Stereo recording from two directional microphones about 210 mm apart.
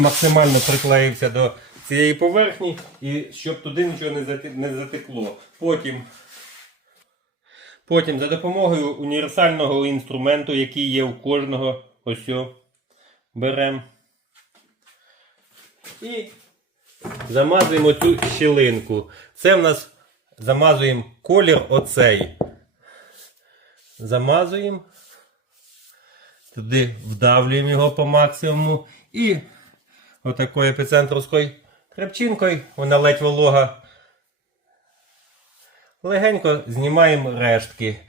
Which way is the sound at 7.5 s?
60° right (ahead or behind).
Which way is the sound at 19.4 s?
60° right (ahead or behind).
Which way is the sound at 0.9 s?
60° right (ahead or behind).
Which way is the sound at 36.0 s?
55° right (ahead or behind).